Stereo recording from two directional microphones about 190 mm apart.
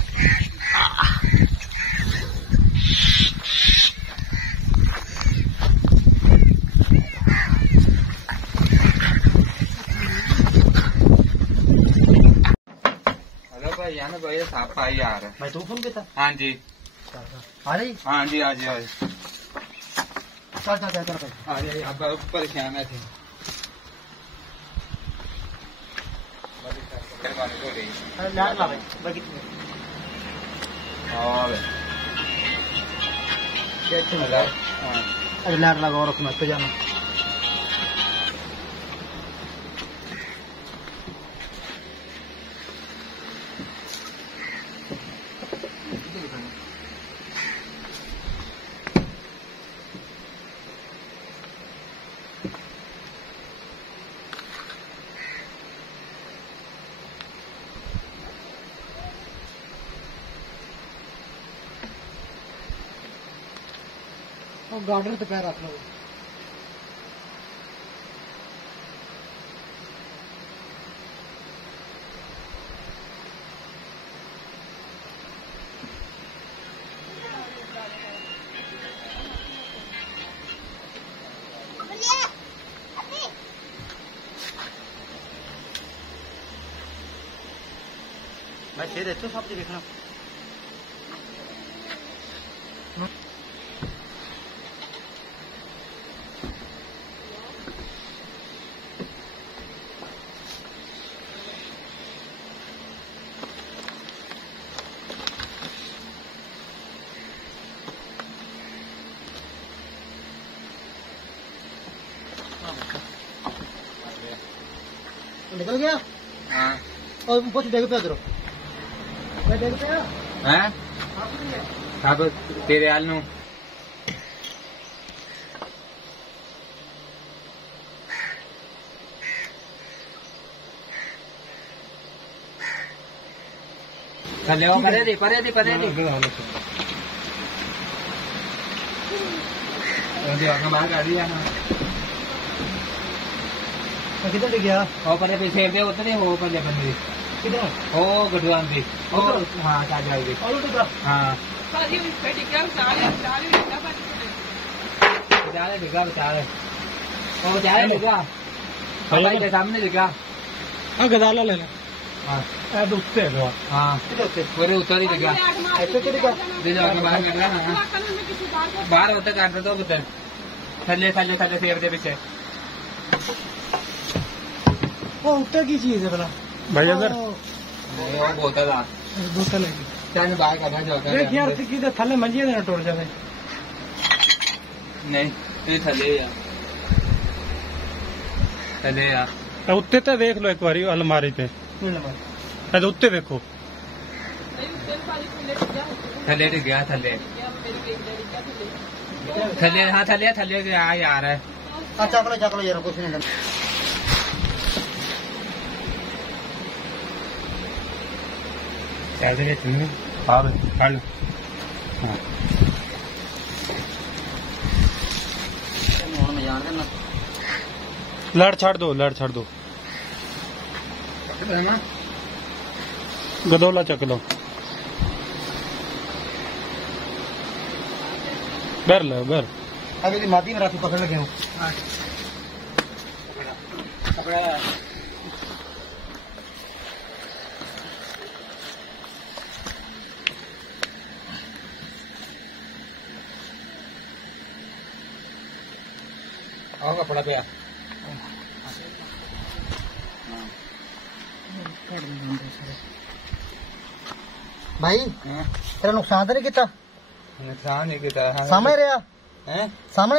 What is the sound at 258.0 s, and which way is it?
Speech, 35° left (ahead or behind).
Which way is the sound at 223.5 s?
15° left (ahead or behind).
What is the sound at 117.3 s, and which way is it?
Speech, centre (ahead or behind).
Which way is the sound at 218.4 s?
Centre (ahead or behind).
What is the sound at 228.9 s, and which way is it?
Speech, centre (ahead or behind).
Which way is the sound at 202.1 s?
Centre (ahead or behind).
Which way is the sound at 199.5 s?
50° left (ahead or behind).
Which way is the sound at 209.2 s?
50° right (ahead or behind).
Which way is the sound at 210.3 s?
20° right (ahead or behind).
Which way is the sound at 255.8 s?
15° left (ahead or behind).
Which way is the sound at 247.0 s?
30° right (ahead or behind).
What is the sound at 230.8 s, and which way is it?
Speech, 15° right (ahead or behind).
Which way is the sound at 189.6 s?
10° right (ahead or behind).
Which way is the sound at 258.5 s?
15° left (ahead or behind).